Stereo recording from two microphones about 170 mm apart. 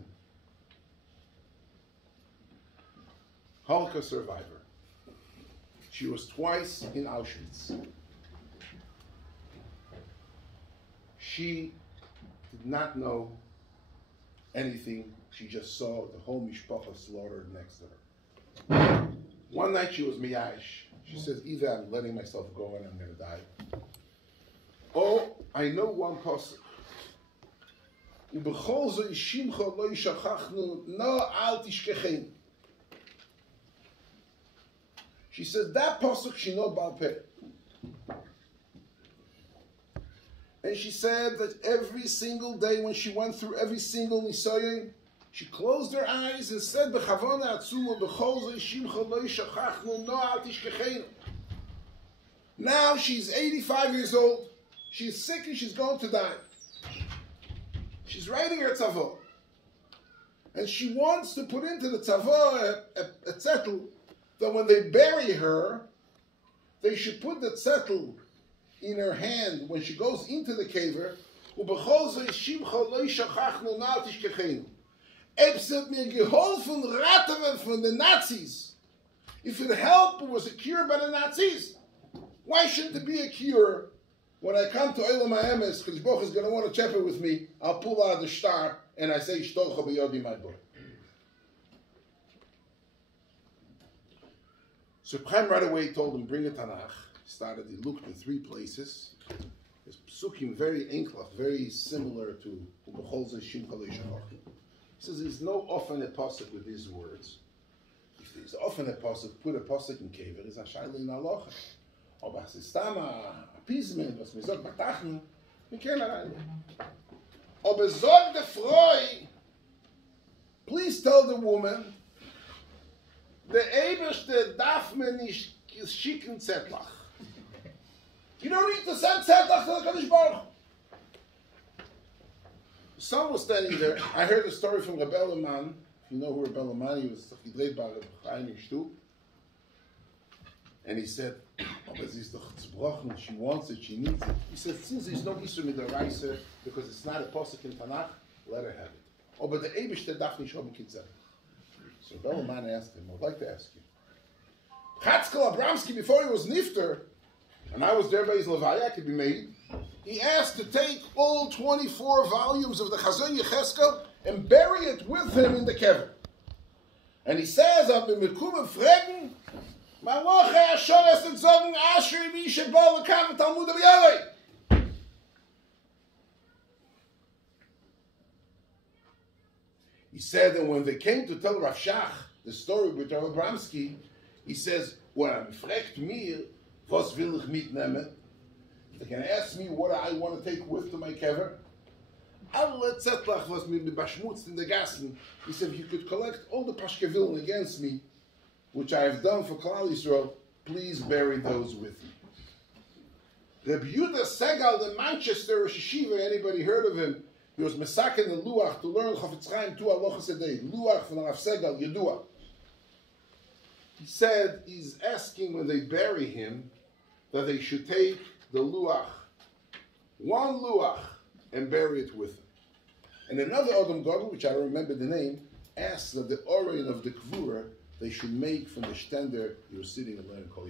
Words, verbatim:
Holocaust survivor. She was twice in Auschwitz. She did not know anything. She just saw the whole mishpacha slaughtered next to her. One night she was miyash. She says, either I'm letting myself go and I'm going to die, or I know one person. She says, that pasuk she know Baal Peh. And she said that every single day when she went through every single nisayon, she closed her eyes and said, B'chavona atzuma b'chol ze shimcha lo yishachachnu no al tishkechenu. Now she's eighty-five years old. She's sick and she's going to die. She's writing her tzavah. And she wants to put into the tzavah a, a, a zettel that when they bury her, they should put the zettel in her hand when she goes into the caver. Ubechol ze shimcha lo yishachachnu no al tishkechenu. Ebset mir geholfen ratteren from the Nazis. If it helped, it was a cure by the Nazis. Why shouldn't it be a cure when I come to Olam HaEmes? Because Baruch is going to want to chap it with me. I'll pull out the star and I say, Shtocha b'yodi my boy. So Chaim right away told him, bring a Tanakh. Started, he looked in three places. His psukim very enklach, very similar to Ubechol ze shimcha lo yishachachnu. He says there's no often a pasuk with these words. If there's often a pasuk, put a pasuk in kever, is a shaila in halacha. Or bas istama appeasement, was mir sagt batachnu, wir kennen rein. Or besorg the froi, please tell the woman, the eberste darf man nicht schicken Zettlach. You don't need to send Zettlach to the Kadosh Baruch. Son was standing there. I heard a story from Rabbi Leman. If you know who Rabbi Leman, he was Chidrei Bar Chaim Yishtu. And he said, oh, but she's doch zerbrochen, she wants it, she needs it. He said, since there's no issue with the Reise, because it's not a posuk in Tanakh, let her have it. Oh, but the Eibishter darf nicht haben Kitzah. So Rabbi Leman asked him, I'd like to ask you. Chatzkel Abramsky, before he was Nifter, and I was there by his Levaya, could be made, he asked to take all twenty-four volumes of the Chazon Yecheskel and bury it with him in the kever. And he says, I've been mekumen fragen, ma woche ashor es et zogen asher mi shebol lekam Talmud b'yalei. He said that when they came to tell Rav Shach the story with Rav Abramsky, he says, when I'm fragt mir, was will ich mitnehmen? They can ask me what I want to take with to my kever. Alle Zettlach was mir beschmutzt in the Gassen. He said, if you could collect all the Pashkevillen against me, which I have done for Klal Yisrael, please bury those with me. Reb Yehuda Segal, the Manchester Rosh Yeshiva, anybody heard of him? He was mesaken in Luach to learn Chafetz Chaim two halachos a day. Luach from Rav Segal, Yedua. He said he's asking when they bury him that they should take the luach, one luach, and bury it with him. And another Adam Gadol, which I don't remember the name, asked that the Orion of the Kvura they should make from the stender you're sitting and learning Kol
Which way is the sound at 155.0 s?
45° left (ahead or behind).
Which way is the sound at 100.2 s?
40° left (ahead or behind).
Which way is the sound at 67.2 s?
45° left (ahead or behind).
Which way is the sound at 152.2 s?
45° left (ahead or behind).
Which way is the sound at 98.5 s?
40° left (ahead or behind).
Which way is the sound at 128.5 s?
45° left (ahead or behind).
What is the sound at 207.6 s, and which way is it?
Speech, 45° left (ahead or behind).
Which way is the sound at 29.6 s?
45° left (ahead or behind).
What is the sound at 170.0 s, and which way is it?
Speech, 40° left (ahead or behind).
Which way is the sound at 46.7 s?
45° left (ahead or behind).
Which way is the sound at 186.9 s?
45° left (ahead or behind).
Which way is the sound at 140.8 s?
45° left (ahead or behind).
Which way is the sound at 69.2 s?
45° left (ahead or behind).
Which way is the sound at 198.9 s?
45° left (ahead or behind).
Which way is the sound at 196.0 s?
45° left (ahead or behind).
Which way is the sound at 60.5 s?
45° left (ahead or behind).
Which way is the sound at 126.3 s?
35° left (ahead or behind).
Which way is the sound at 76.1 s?
45° left (ahead or behind).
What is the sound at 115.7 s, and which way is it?
A man's voice, 45° left (ahead or behind).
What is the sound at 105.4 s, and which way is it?
Speech, 40° left (ahead or behind).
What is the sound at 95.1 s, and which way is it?
Speech, 40° left (ahead or behind).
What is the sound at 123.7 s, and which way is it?
Speech, 40° left (ahead or behind).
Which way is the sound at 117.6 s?
40° left (ahead or behind).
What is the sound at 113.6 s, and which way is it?
Speech, 45° left (ahead or behind).